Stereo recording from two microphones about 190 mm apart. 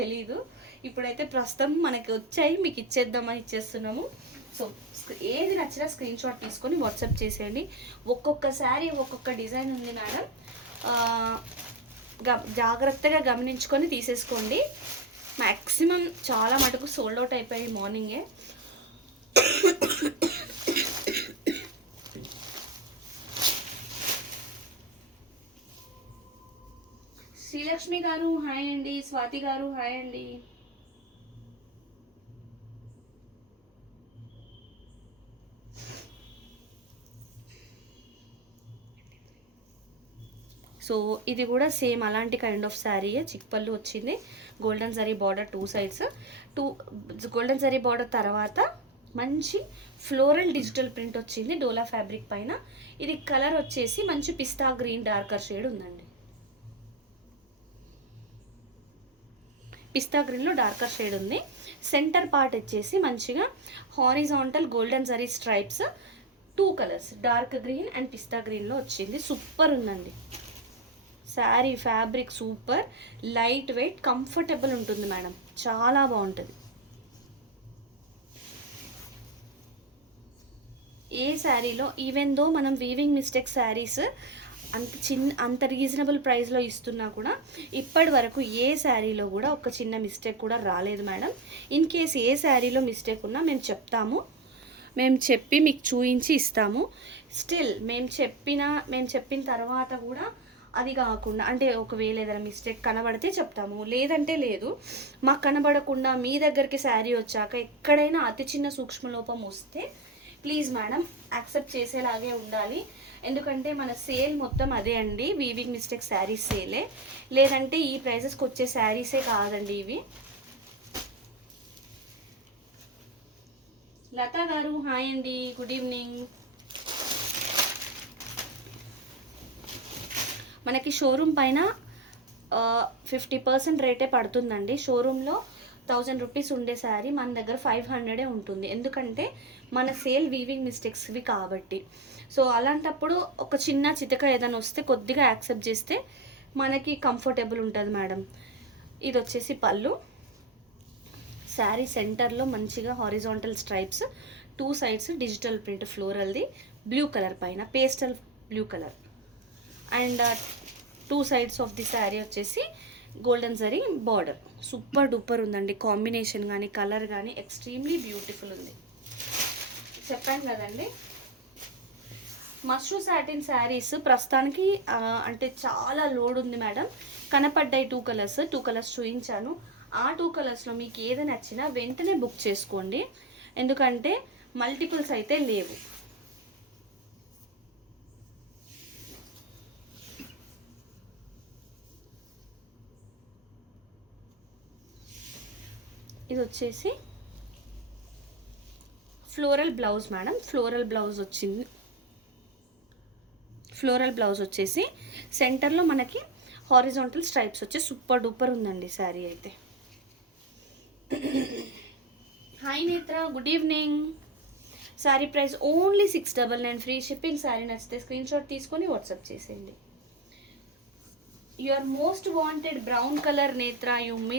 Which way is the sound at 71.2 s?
65° right (ahead or behind).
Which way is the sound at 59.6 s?
60° right (ahead or behind).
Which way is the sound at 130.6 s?
65° right (ahead or behind).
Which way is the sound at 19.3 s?
60° right (ahead or behind).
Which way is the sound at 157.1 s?
65° right (ahead or behind).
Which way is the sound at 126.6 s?
25° right (ahead or behind).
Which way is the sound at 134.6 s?
65° right (ahead or behind).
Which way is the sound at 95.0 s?
50° right (ahead or behind).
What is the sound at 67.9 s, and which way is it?
A woman's voice, 65° right (ahead or behind).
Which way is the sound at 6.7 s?
60° right (ahead or behind).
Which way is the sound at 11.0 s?
65° right (ahead or behind).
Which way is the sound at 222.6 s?
65° right (ahead or behind).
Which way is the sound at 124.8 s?
60° right (ahead or behind).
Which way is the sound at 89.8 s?
65° right (ahead or behind).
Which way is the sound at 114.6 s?
60° right (ahead or behind).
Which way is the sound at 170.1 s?
65° right (ahead or behind).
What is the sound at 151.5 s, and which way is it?
A woman's voice, 70° right (ahead or behind).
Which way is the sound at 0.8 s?
65° right (ahead or behind).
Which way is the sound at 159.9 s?
65° right (ahead or behind).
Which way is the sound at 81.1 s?
65° right (ahead or behind).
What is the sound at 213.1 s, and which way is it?
A woman's voice, 65° right (ahead or behind).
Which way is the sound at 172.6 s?
65° right (ahead or behind).